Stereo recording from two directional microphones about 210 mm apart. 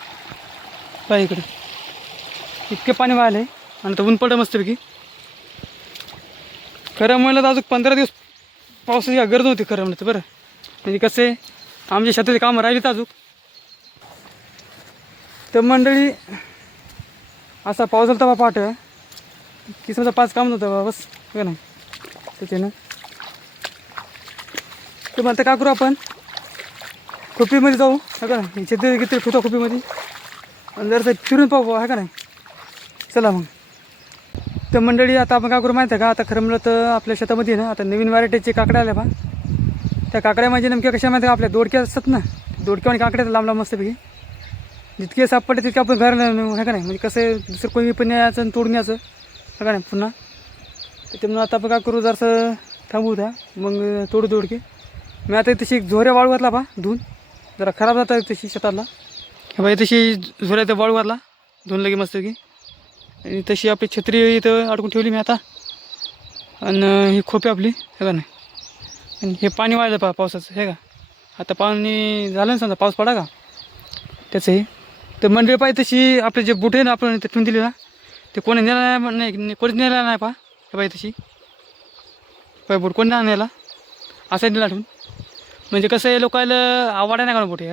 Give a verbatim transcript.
पाय इकडे इतके पाणी वाहिले आणि तर ऊन पडलं मस्तपैकी. खरं म्हणलं तर अजून पंधरा दिवस पावसाची गरज नव्हती खरं म्हणलं तर बरं. म्हणजे कसं आहे आमच्या शेताची कामं राहिलीत अजून. तर मंडळी असा पाऊस झाला तर पाठ की समजा पाच काम नव्हतं बा बस का नाही त्याच्यानं. तर म्हणतं काय करू आपण खोपीमध्ये जाऊ हा का नाही. शेती किती ठेवतो खोपीमध्ये आणि जर फिरून पाहू हा का नाही. चला मग. तर मंडळी आता आपण काय करू माहिती आहे का. आता खरं म्हणलं तर आपल्या शेतामध्ये ना आता नवीन व्हरायटीचे काकड्या आल्या बा. त्या काकड्या म्हणजे नेमक्या कशा माहिती का आपल्या दोडक्या असतात ना दोडक्या आणि काकड्या लांब लांब मस्तपैकी जितके सापडले तितके आपण घराला नेऊ आहे का नाही. म्हणजे कसं दुसरं कोणी पण यायचं आणि तोडून यायचं आहे का नाही पुन्हा. त्याच्यामुळं आता आपण काय करू जरासं थांबवू द्या मग तोडू दोडके. मी आता तशी झोऱ्या वाळू घातला बा धुवून जरा खराब जातात तशी शेतातला बाई. तशी झोऱ्या तर वाळू घातला धुवून लगे मस्तपैकी. आणि तशी आपली छत्री इथं अडकून ठेवली मी आता. आणि ही खोपी आपली हे का नाही. आणि हे पाणी वाळलं पा पावसाचं हे का. आता पाणी झालं ना समजा पाऊस पडा का त्याचं हे. तर मंडळी पाहिजे तशी आपले जे बुट आहे ना आपण ठेवून दिली ना ते कोणी नेला नाही कोणीच नेला नाही पा. हे पाहिजे तशी पाय बुट कोणी नाही नेला असा नेला ठेवून. म्हणजे कसं आहे लोकायला आवड नाही का बुट हे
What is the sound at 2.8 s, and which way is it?
Speech, 5° left (ahead or behind).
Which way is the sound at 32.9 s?
10° left (ahead or behind).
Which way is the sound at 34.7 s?
10° left (ahead or behind).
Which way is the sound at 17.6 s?
10° left (ahead or behind).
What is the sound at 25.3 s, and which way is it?
Speech, 10° left (ahead or behind).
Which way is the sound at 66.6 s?
Centre (ahead or behind).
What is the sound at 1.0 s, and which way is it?
Speech, centre (ahead or behind).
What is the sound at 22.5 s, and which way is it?
Speech, 5° left (ahead or behind).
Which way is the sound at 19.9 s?
15° left (ahead or behind).